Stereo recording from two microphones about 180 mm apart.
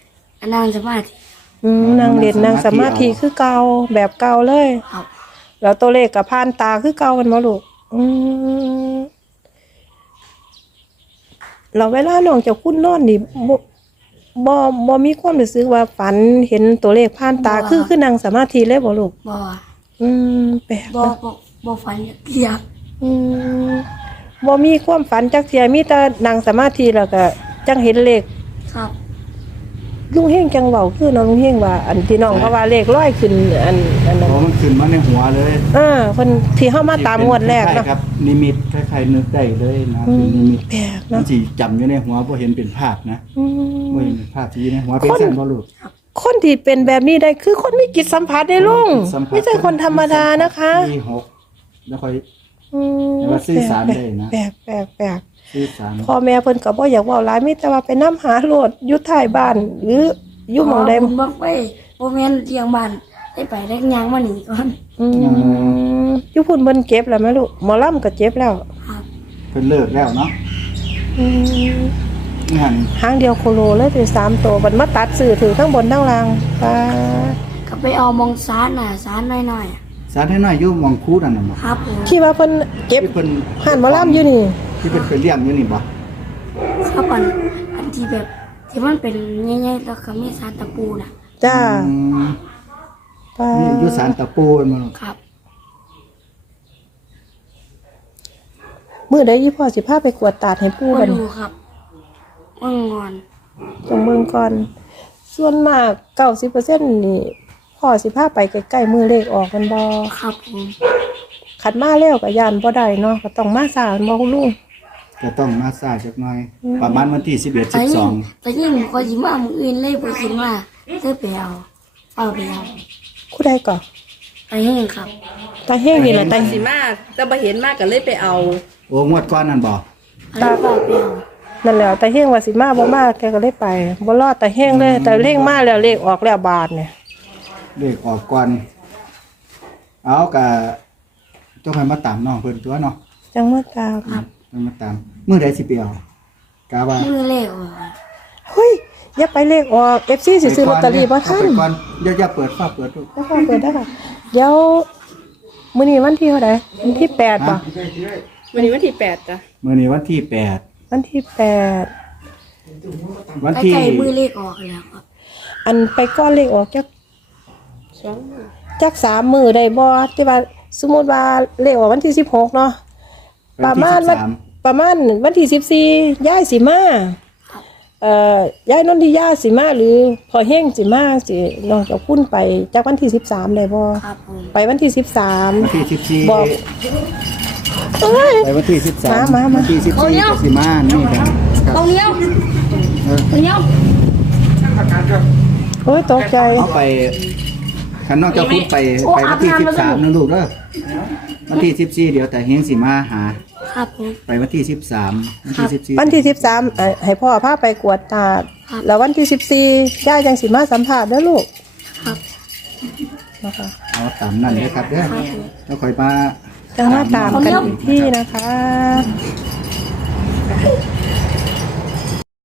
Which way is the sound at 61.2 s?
15° left (ahead or behind).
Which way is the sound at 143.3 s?
10° left (ahead or behind).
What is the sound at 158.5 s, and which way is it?
Speech, 40° right (ahead or behind).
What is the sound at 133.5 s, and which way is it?
A woman's voice, 10° left (ahead or behind).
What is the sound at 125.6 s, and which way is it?
A woman's voice, 30° left (ahead or behind).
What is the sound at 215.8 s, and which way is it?
Speech, 55° right (ahead or behind).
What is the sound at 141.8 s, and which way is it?
A man's voice, 45° right (ahead or behind).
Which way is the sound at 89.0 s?
10° left (ahead or behind).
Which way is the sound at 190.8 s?
50° left (ahead or behind).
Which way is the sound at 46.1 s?
Centre (ahead or behind).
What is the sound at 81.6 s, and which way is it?
Speech, 10° left (ahead or behind).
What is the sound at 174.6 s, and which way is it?
A woman's voice, 30° left (ahead or behind).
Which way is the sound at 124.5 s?
10° left (ahead or behind).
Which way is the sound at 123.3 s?
20° left (ahead or behind).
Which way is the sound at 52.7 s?
Centre (ahead or behind).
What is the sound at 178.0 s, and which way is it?
Speech, 30° left (ahead or behind).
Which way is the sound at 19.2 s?
20° left (ahead or behind).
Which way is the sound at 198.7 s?
60° right (ahead or behind).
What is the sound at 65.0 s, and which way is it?
A woman's voice, 5° left (ahead or behind).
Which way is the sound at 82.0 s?
25° left (ahead or behind).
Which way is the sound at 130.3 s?
10° left (ahead or behind).